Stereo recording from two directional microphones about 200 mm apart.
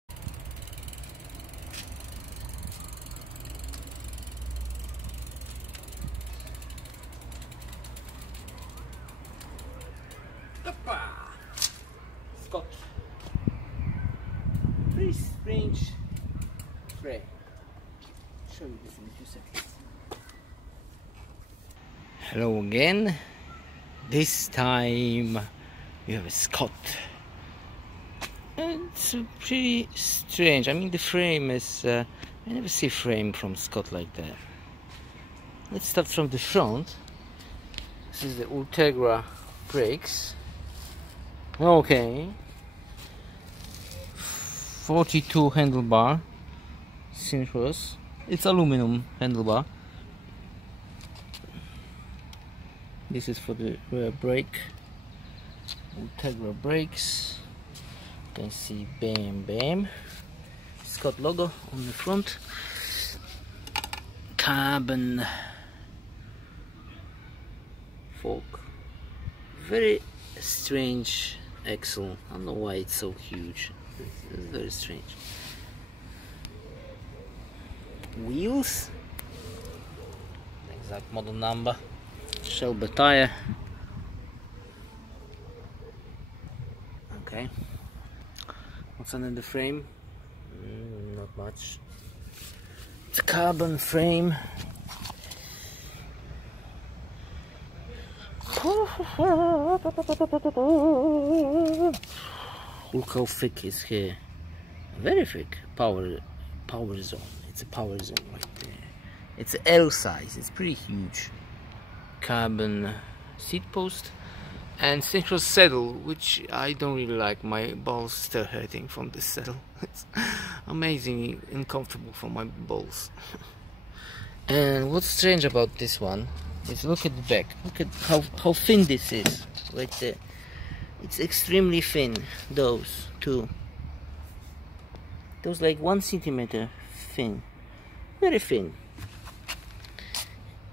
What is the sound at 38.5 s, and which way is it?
Speech, 5° right (ahead or behind).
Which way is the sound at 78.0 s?
Centre (ahead or behind).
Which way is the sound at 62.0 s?
5° left (ahead or behind).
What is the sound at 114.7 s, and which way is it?
Speech, 5° right (ahead or behind).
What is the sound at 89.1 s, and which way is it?
Speech, 15° left (ahead or behind).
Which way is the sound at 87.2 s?
15° left (ahead or behind).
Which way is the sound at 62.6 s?
15° right (ahead or behind).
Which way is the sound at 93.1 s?
20° right (ahead or behind).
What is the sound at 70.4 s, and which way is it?
Speech, 5° right (ahead or behind).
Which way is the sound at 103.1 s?
15° right (ahead or behind).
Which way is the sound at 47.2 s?
5° left (ahead or behind).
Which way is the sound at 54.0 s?
Centre (ahead or behind).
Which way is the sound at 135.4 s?
15° left (ahead or behind).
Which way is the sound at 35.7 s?
5° right (ahead or behind).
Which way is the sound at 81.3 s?
Centre (ahead or behind).